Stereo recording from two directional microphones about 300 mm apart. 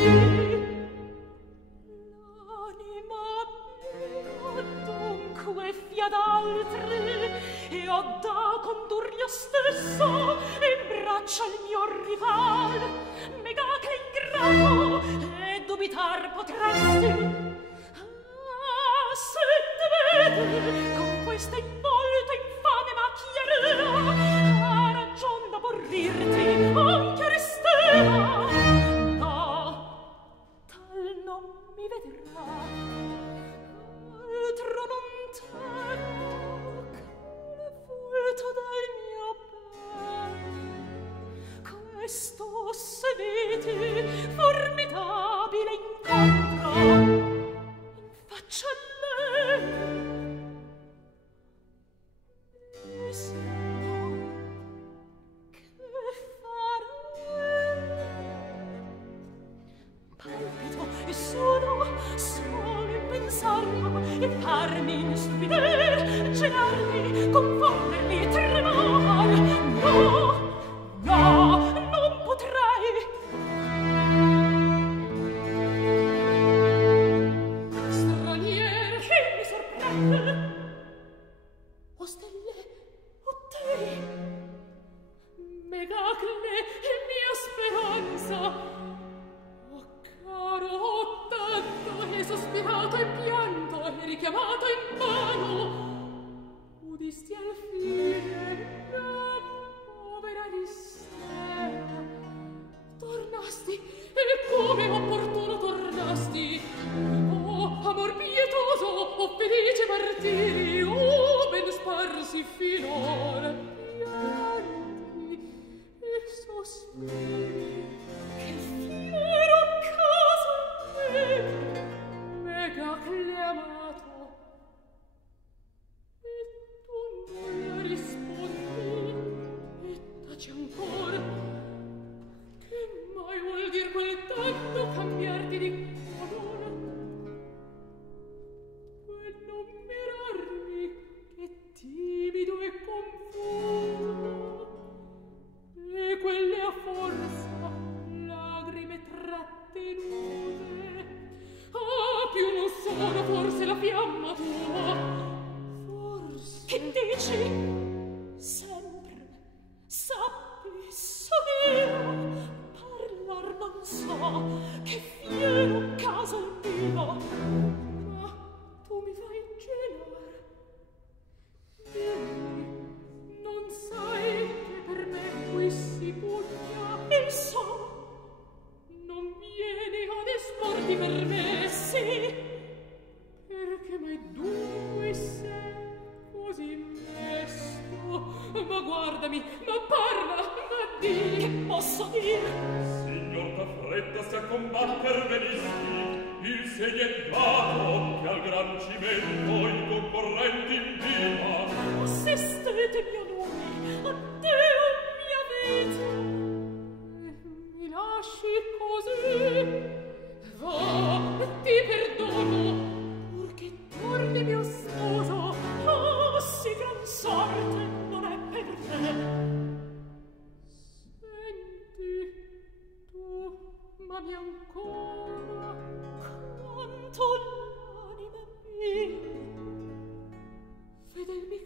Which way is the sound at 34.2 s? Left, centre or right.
Centre.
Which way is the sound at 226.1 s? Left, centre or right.
Right.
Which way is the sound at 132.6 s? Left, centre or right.
Centre.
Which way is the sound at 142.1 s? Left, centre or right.
Centre.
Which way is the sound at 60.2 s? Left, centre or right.
Centre.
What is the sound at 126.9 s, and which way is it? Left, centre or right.
Music, centre.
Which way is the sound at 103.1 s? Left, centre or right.
Centre.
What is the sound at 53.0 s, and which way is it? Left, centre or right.
Music, centre.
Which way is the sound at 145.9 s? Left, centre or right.
Centre.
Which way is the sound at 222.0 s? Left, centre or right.
Centre.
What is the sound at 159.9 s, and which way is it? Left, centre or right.
Music, right.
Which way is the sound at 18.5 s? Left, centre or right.
Centre.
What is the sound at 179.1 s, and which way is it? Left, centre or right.
Music, left.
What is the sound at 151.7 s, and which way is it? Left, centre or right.
Opera, centre.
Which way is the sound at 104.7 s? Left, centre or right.
Left.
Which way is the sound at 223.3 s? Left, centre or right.
Centre.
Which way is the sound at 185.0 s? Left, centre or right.
Left.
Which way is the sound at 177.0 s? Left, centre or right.
Right.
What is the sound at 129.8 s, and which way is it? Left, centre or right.
Music, centre.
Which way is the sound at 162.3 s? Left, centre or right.
Right.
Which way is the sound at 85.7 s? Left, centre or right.
Left.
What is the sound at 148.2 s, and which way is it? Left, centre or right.
Music, centre.